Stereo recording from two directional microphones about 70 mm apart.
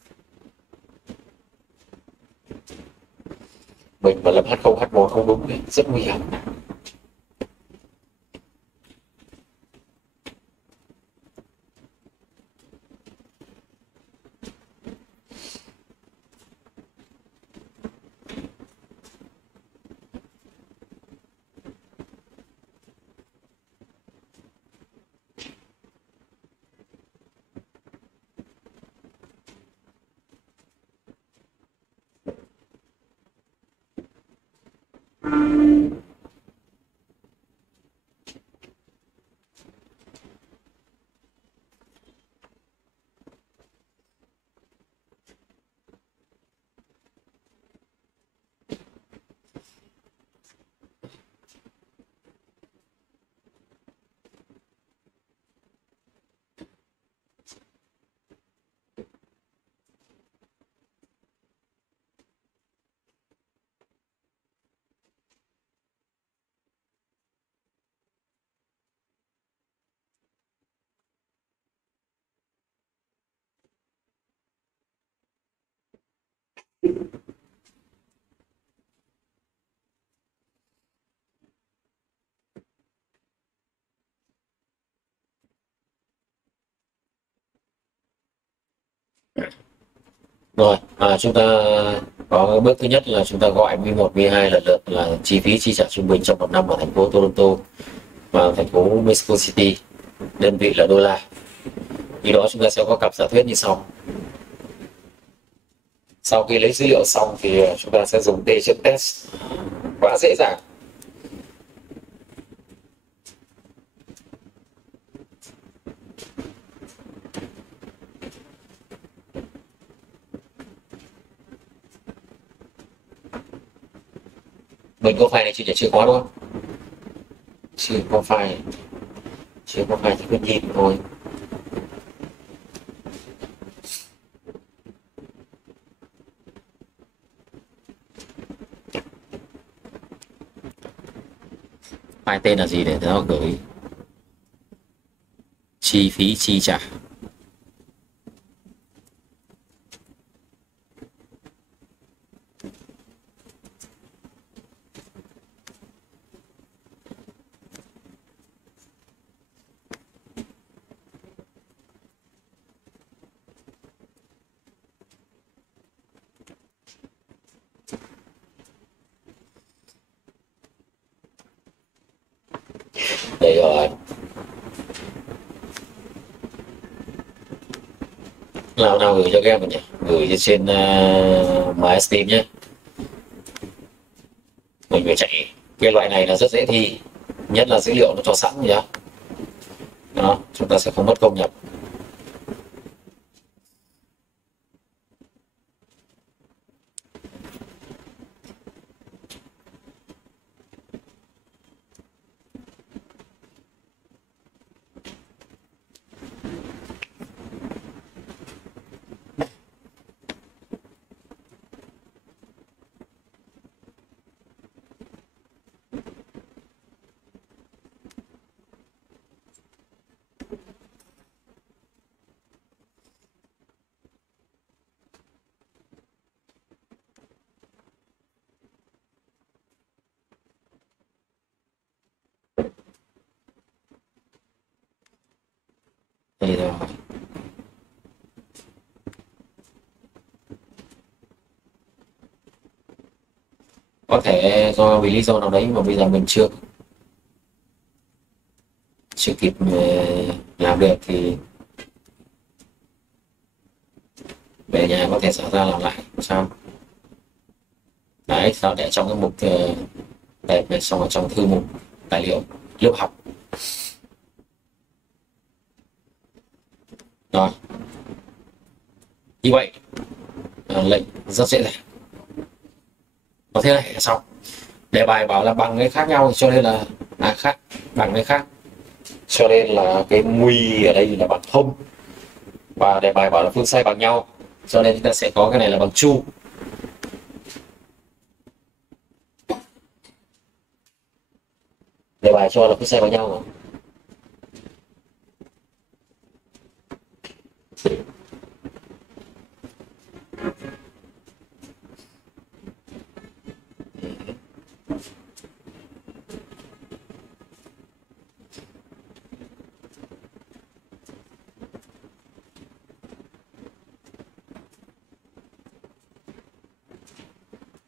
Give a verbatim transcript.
Mình mà làm H không H một không đúng thì rất nguy hiểm. Rồi, à, chúng ta có bước thứ nhất là chúng ta gọi M một, M hai lần lượt là chi phí chi trả trung bình trong một năm ở thành phố Toronto và thành phố Mexico City, đơn vị là đô la. Khi đó chúng ta sẽ có cặp giả thuyết như sau. Sau khi lấy dữ liệu xong thì chúng ta sẽ dùng t-test, quá dễ dàng. Mình có file này chưa nhỉ? Chưa có đúng không? Chưa có file. Chưa có file thì cứ nhìn thôi. File tên là gì để nó gửi? Chi phí chi trả. Đây rồi. Nào nào gửi cho các em nhỉ, gửi trên uh, MySteam nhé. Mình phải chạy cái loại này là rất dễ thi, nhất là dữ liệu nó cho sẵn nhá. Đó, chúng ta sẽ không mất công nhập. Đây rồi. Có thể do vì lý do nào đấy mà bây giờ mình chưa chưa kịp làm được thì về nhà có thể xả ra làm lại sao. Đấy, sao để trong cái mục tệp này, xong ở trong thư mục tài liệu lớp học. Rồi, như vậy à, lệnh rất dễ dàng. Có thế này là xong. Đề bài bảo là bằng cái khác nhau cho nên là à, khác bằng cái khác cho nên là cái nguy ở đây là bằng không, và đề bài bảo là phương sai bằng nhau cho nên chúng ta sẽ có cái này là bằng chu. Đề bài cho là phương sai bằng nhau mà.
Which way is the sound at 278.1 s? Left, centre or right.
Centre.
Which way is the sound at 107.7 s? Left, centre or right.
Left.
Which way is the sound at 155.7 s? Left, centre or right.
Centre.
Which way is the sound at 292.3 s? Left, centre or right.
Left.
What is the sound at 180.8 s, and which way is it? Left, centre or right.
Mantra, centre.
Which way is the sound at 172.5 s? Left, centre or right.
Left.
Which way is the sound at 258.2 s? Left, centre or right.
Centre.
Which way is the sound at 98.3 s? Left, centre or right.
Centre.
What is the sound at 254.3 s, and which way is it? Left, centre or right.
Speech, centre.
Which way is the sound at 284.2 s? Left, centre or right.
Centre.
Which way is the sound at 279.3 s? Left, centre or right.
Left.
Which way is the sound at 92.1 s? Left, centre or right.
Centre.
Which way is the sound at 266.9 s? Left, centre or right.
Centre.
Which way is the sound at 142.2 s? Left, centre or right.
Centre.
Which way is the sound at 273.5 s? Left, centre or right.
Centre.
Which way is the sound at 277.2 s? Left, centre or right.
Centre.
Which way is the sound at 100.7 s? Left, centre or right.
Centre.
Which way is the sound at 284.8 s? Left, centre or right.
Centre.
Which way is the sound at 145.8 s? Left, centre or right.
Centre.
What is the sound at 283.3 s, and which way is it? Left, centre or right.
Speech, centre.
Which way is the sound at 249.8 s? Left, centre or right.
Centre.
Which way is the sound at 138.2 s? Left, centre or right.
Centre.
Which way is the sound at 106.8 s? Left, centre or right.
Left.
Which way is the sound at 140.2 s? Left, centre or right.
Left.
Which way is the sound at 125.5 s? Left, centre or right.
Centre.